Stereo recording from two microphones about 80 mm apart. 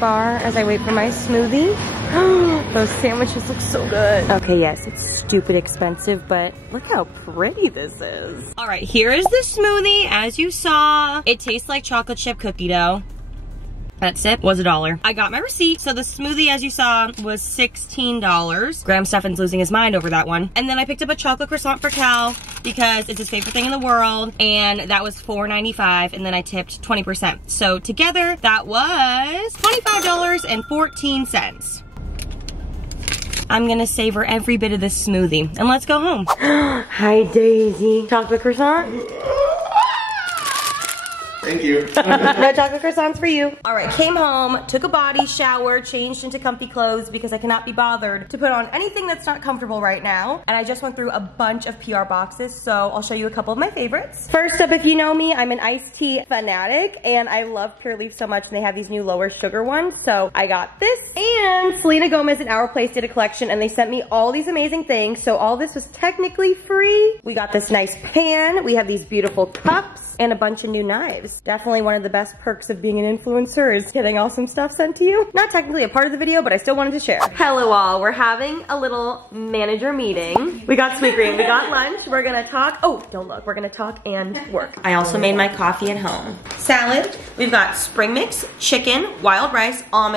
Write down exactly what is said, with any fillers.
bar as I wait for my smoothie. Those sandwiches look so good. Okay, yes, it's stupid expensive, but look how pretty this is. All right, here is the smoothie. As you saw, it tastes like chocolate chip cookie dough. That sip was a dollar. I got my receipt. So the smoothie, as you saw, was sixteen dollars. Graham Stephan's losing his mind over that one. And then I picked up a chocolate croissant for Cal because it's his favorite thing in the world. And that was four ninety-five. And then I tipped twenty percent. So together, that was twenty-five dollars and fourteen cents. I'm gonna savor every bit of this smoothie. And let's go home. Hi, Daisy. Chocolate croissant? Thank you. No chocolate croissants for you. All right, came home, took a body shower, changed into comfy clothes because I cannot be bothered to put on anything that's not comfortable right now. And I just went through a bunch of P R boxes, so I'll show you a couple of my favorites. First up, if you know me, I'm an iced tea fanatic, and I love Pure Leaf so much, and they have these new lower sugar ones, so I got this. And Selena Gomez and Our Place did a collection, and they sent me all these amazing things, so all this was technically free. We got this nice pan, we have these beautiful cups, and a bunch of new knives. Definitely one of the best perks of being an influencer is getting awesome stuff sent to you. Not technically a part of the video, but I still wanted to share. Hello all, we're having a little manager meeting. We got Sweetgreen, we got lunch, we're gonna talk. Oh, don't look, we're gonna talk and work. I also made my coffee at home. Salad, we've got spring mix, chicken, wild rice, almond,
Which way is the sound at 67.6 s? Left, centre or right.
Left.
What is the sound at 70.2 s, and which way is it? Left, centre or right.
A woman's voice, left.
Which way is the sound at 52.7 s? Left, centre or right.
Left.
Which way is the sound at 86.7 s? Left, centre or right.
Centre.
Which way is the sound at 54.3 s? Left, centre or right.
Left.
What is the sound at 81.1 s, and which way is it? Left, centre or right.
A woman's voice, right.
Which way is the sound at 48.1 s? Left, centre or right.
Left.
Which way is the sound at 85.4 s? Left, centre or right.
Centre.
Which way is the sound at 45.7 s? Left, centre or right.
Left.